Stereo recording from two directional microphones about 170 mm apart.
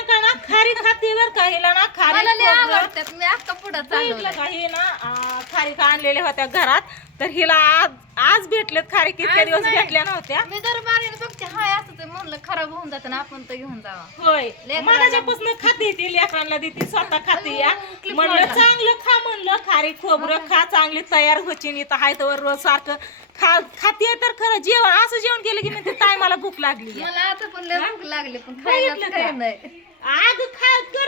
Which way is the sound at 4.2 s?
35° left (ahead or behind).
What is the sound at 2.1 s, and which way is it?
A woman's voice, 15° right (ahead or behind).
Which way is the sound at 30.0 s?
55° left (ahead or behind).